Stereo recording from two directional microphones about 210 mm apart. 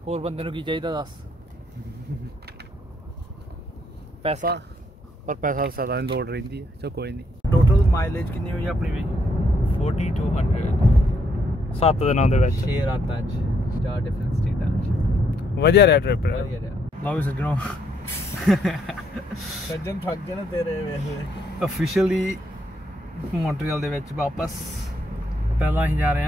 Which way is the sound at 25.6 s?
10° right (ahead or behind).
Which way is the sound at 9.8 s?
35° left (ahead or behind).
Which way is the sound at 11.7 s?
30° left (ahead or behind).